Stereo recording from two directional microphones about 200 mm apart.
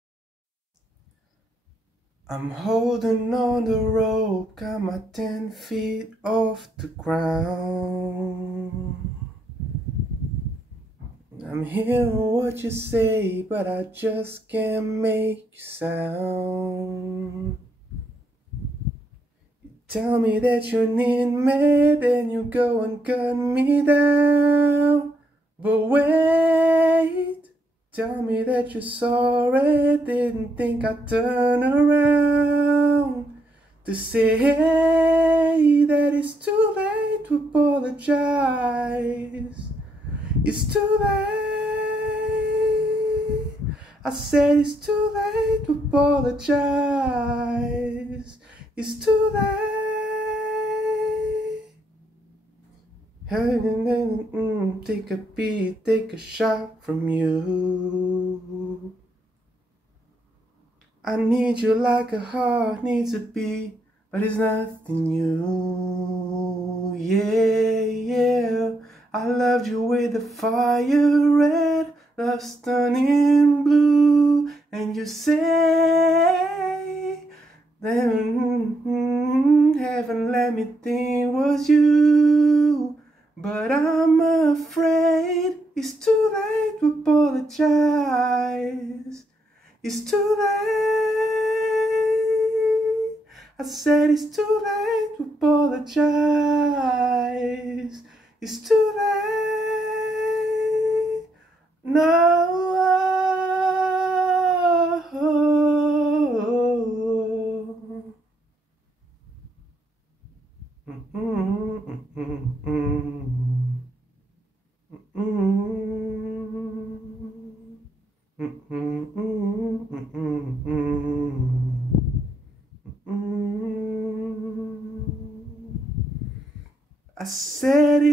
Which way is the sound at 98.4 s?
Centre (ahead or behind).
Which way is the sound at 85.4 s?
Centre (ahead or behind).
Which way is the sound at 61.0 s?
5° right (ahead or behind).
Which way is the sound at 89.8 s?
Centre (ahead or behind).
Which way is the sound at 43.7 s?
Centre (ahead or behind).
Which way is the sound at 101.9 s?
Centre (ahead or behind).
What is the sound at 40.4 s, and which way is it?
Female singing, 5° right (ahead or behind).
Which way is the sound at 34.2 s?
5° right (ahead or behind).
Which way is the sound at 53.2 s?
Centre (ahead or behind).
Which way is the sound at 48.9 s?
5° right (ahead or behind).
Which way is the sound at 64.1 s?
5° left (ahead or behind).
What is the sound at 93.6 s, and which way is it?
Humming, centre (ahead or behind).